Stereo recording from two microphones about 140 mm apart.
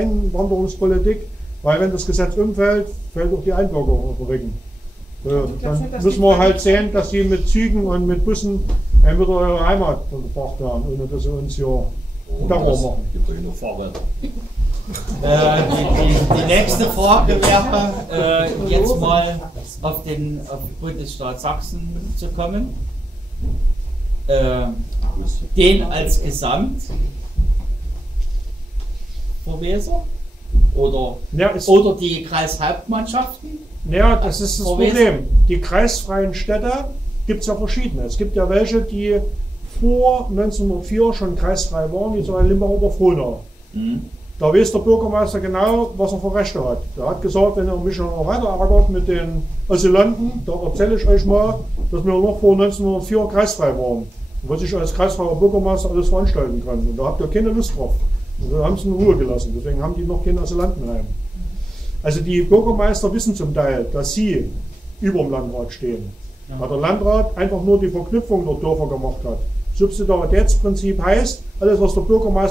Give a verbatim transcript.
Einwanderungspolitik, weil wenn das Gesetz umfällt, fällt auch die Einbürgerung auf den Rücken. So, dann müssen wir halt sehen, dass sie mit Zügen und mit Bussen äh, wieder ihre Heimat unterbracht werden, ohne dass sie uns hier Terror machen. Gibt es genug Fahrräder? Äh, die, die, die nächste Frage wäre, äh, jetzt mal auf den, auf den Bundesstaat Sachsen zu kommen. Äh, den als Gesamt Verweser oder, ja, oder die Kreishauptmannschaften? Ja, das ist das Problem. Die kreisfreien Städte gibt es ja verschiedene. Es gibt ja welche, die vor neunzehnhundertvier schon kreisfrei waren, wie so ein Limbach oder Frohnau. Mhm. Da weiß der Bürgermeister genau, was er für Rechte hat. Der hat gesagt, wenn ihr mich noch weiter ärgert mit den Asylanten, da erzähle ich euch mal, dass wir noch vor neunzehnhundertvier kreisfrei waren. Was ich als kreisfreier Bürgermeister alles veranstalten kann. Und da habt ihr keine Lust drauf. Und da haben sie in Ruhe gelassen. Deswegen haben die noch kein Asylantenheim. Also die Bürgermeister wissen zum Teil, dass sie über dem Landrat stehen. Ja. Weil der Landrat einfach nur die Verknüpfung der Dörfer gemacht hat. Subsidiaritätsprinzip heißt, alles was der Bürgermeister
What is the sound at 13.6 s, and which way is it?
Speech, 75° right (ahead or behind).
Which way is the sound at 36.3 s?
5° left (ahead or behind).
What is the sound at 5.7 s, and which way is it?
Speech, 15° left (ahead or behind).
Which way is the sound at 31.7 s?
45° right (ahead or behind).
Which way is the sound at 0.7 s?
10° left (ahead or behind).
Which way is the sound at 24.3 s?
45° right (ahead or behind).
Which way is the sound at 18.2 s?
45° right (ahead or behind).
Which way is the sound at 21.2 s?
45° right (ahead or behind).